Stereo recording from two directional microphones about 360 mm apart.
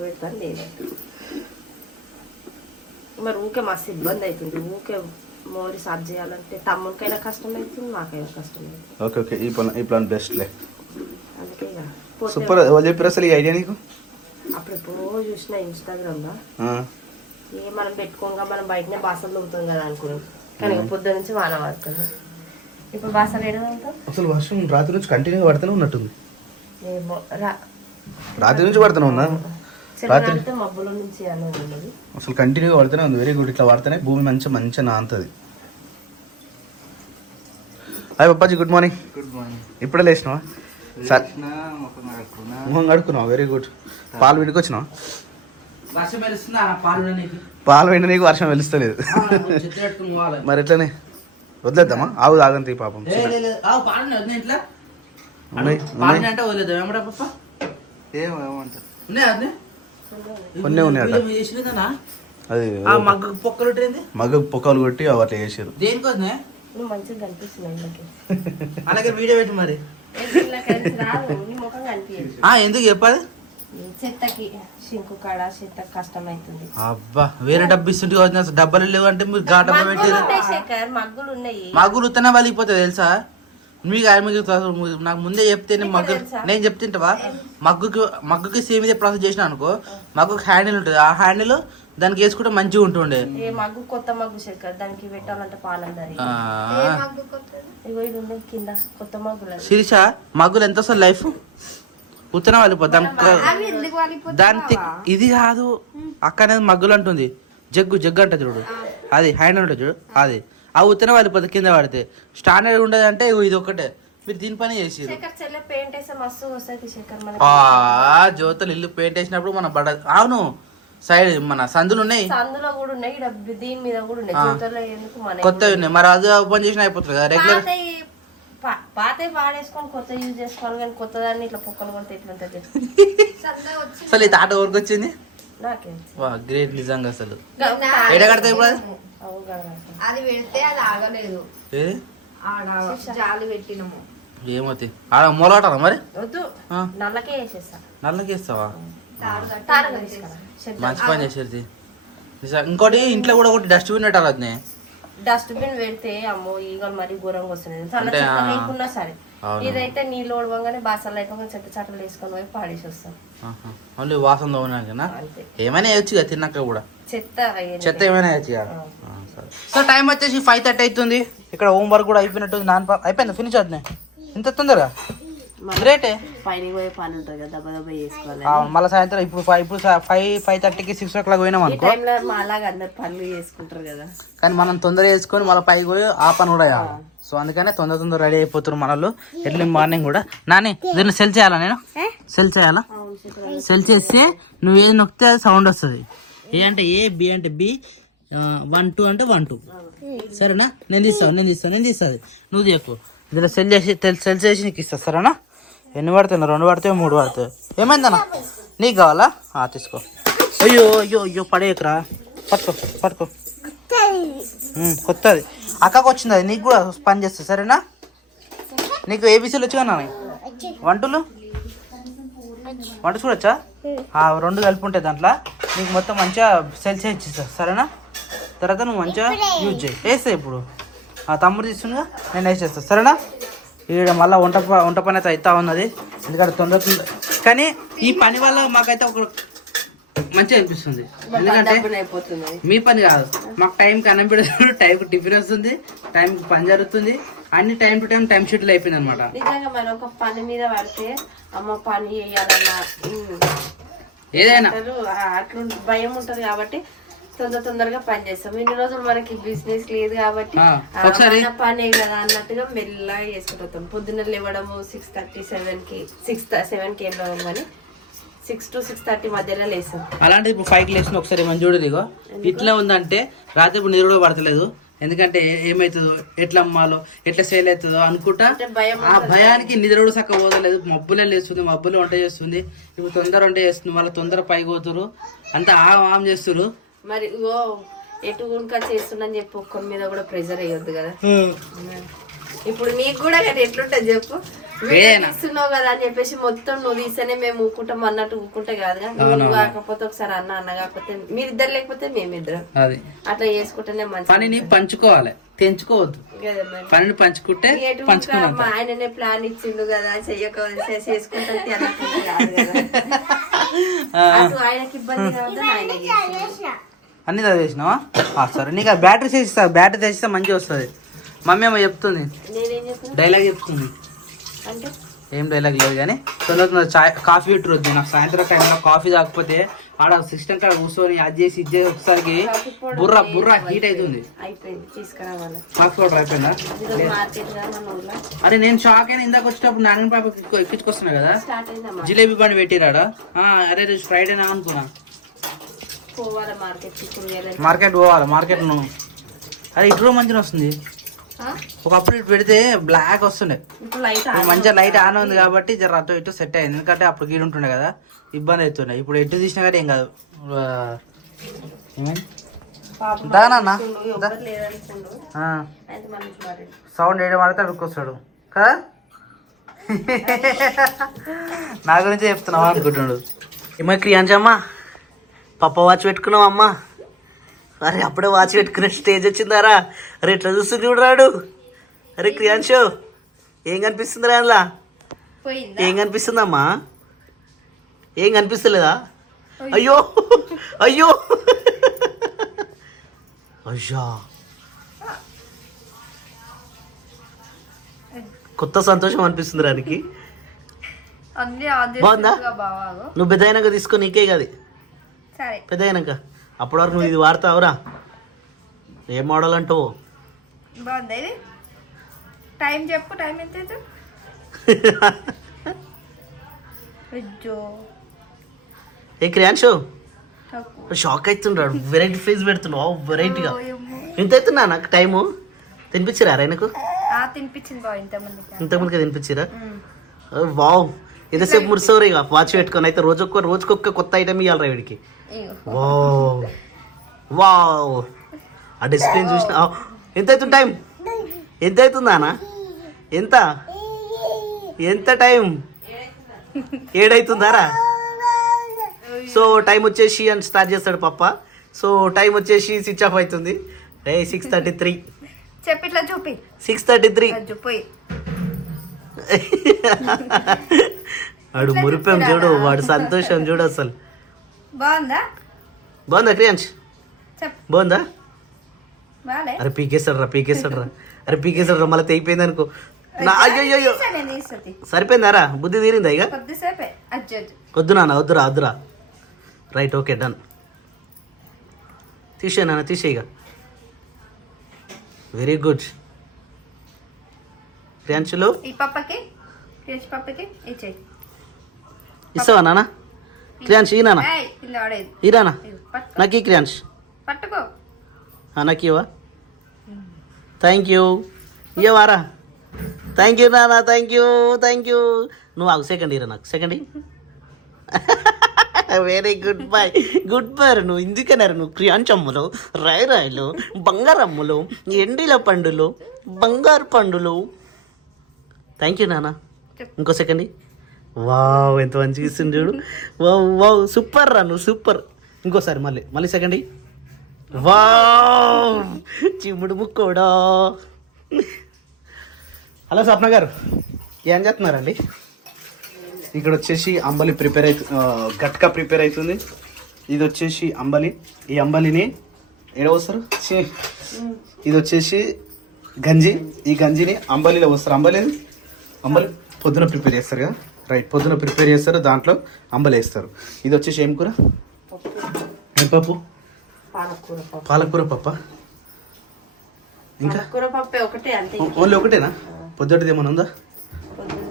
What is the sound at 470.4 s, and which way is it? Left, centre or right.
Speech, centre.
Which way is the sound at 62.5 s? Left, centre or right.
Centre.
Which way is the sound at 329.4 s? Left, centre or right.
Centre.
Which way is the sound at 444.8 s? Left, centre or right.
Centre.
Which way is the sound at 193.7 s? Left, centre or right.
Centre.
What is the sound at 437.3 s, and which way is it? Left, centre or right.
Speech, centre.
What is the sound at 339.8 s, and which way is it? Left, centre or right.
Speech, left.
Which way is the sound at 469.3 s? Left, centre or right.
Centre.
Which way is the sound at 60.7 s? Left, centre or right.
Centre.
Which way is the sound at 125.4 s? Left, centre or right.
Centre.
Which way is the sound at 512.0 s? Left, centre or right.
Centre.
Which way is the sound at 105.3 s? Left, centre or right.
Right.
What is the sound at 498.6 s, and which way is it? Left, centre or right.
Speech, centre.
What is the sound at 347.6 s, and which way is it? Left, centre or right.
Speech, centre.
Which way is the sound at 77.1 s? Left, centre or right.
Centre.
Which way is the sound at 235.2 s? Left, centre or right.
Centre.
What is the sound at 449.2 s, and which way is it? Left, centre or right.
Speech, centre.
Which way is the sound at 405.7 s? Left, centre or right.
Centre.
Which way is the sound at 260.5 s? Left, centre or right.
Left.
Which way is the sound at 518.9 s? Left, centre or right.
Centre.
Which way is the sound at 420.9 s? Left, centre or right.
Centre.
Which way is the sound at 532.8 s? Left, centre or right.
Centre.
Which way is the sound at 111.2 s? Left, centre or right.
Centre.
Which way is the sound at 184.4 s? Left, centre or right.
Centre.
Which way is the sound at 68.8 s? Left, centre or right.
Centre.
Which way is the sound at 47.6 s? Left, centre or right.
Centre.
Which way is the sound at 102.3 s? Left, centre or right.
Centre.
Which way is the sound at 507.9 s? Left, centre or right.
Centre.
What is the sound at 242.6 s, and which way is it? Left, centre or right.
Speech, left.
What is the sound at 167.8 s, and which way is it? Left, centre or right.
Speech, centre.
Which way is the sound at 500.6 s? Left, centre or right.
Centre.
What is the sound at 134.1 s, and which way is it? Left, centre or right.
A man's voice, centre.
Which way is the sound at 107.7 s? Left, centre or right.
Right.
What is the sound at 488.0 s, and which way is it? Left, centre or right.
Speech, centre.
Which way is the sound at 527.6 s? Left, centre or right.
Centre.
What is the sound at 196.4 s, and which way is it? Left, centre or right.
Speech, centre.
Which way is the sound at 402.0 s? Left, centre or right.
Centre.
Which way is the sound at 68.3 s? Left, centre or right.
Centre.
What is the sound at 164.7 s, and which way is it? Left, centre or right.
Speech, centre.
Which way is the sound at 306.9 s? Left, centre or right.
Left.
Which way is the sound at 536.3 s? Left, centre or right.
Centre.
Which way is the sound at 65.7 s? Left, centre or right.
Centre.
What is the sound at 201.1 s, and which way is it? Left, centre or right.
Speech, centre.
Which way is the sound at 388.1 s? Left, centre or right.
Centre.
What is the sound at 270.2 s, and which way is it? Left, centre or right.
Speech, left.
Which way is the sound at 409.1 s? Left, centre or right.
Centre.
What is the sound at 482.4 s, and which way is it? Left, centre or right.
Speech, centre.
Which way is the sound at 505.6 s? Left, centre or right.
Centre.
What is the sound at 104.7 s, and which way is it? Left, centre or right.
Speech, right.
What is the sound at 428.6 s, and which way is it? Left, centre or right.
Speech, centre.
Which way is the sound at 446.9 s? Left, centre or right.
Centre.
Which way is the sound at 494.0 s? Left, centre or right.
Centre.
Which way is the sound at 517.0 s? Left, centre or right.
Centre.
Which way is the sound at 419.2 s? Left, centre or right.
Centre.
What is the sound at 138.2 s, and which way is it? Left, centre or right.
A man's voice, centre.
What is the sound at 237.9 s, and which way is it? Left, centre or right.
Speech, centre.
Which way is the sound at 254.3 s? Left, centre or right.
Left.